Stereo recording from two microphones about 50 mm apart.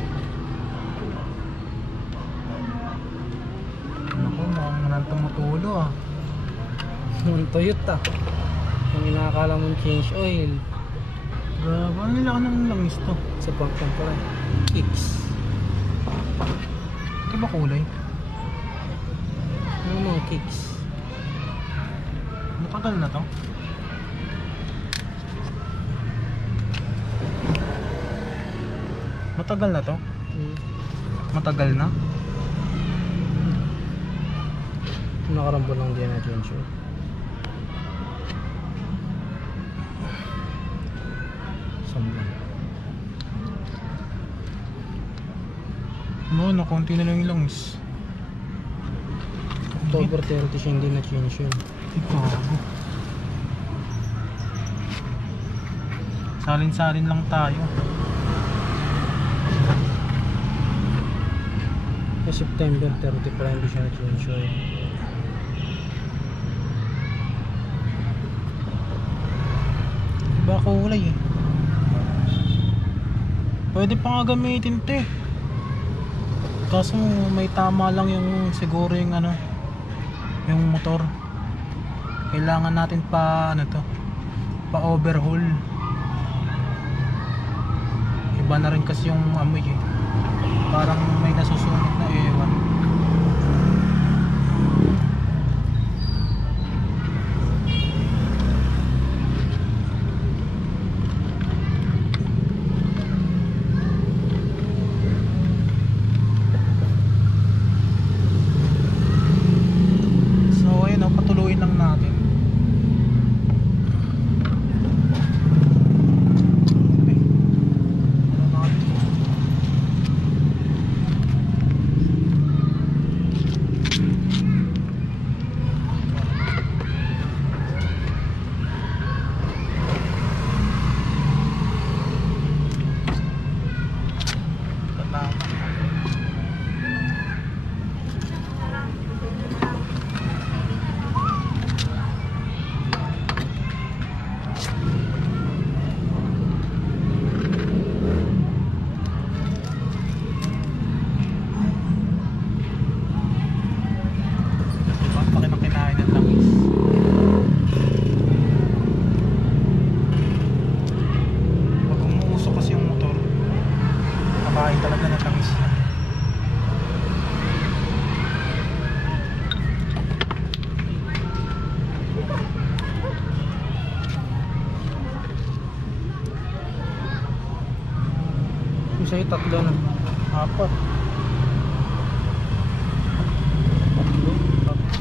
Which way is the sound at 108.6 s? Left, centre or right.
Right.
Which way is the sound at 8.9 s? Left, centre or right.
Right.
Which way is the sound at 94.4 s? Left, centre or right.
Centre.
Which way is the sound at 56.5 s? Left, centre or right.
Centre.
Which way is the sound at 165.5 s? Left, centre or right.
Right.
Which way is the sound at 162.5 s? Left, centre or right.
Centre.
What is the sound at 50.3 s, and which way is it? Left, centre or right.
Speech, right.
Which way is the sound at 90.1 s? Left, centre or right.
Right.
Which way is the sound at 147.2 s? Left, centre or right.
Right.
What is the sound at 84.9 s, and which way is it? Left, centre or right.
Speech, centre.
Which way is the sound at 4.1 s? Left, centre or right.
Right.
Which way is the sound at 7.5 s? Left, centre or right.
Right.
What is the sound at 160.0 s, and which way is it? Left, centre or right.
Vehicle, right.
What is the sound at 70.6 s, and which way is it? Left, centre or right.
Speech, centre.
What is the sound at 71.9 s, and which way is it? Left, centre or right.
Vehicle, right.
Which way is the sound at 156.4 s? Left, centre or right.
Centre.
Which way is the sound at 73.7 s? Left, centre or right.
Centre.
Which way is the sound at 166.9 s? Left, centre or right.
Right.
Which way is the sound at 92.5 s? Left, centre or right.
Right.